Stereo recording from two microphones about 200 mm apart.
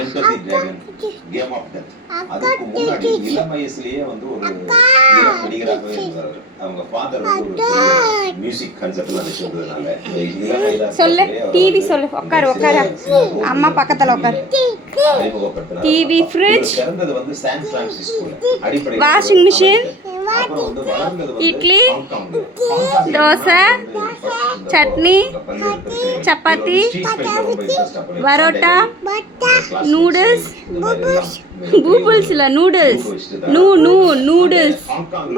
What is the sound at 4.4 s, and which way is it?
A child's voice, 30° right (ahead or behind).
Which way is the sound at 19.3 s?
20° right (ahead or behind).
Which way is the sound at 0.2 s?
25° right (ahead or behind).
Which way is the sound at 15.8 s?
30° right (ahead or behind).